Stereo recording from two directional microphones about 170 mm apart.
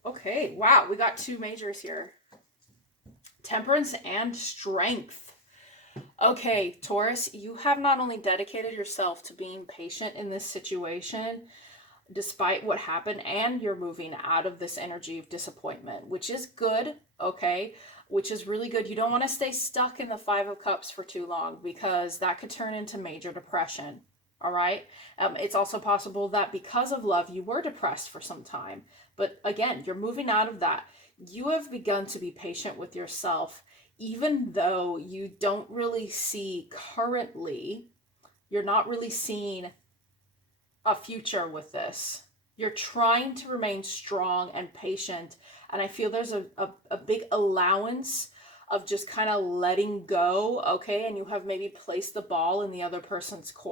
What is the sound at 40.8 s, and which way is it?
Speech, 30° left (ahead or behind).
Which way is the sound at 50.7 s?
35° left (ahead or behind).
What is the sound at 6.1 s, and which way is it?
A woman's voice, 40° left (ahead or behind).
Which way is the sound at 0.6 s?
45° left (ahead or behind).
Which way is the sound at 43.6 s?
30° left (ahead or behind).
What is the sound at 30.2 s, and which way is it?
Speech, 35° left (ahead or behind).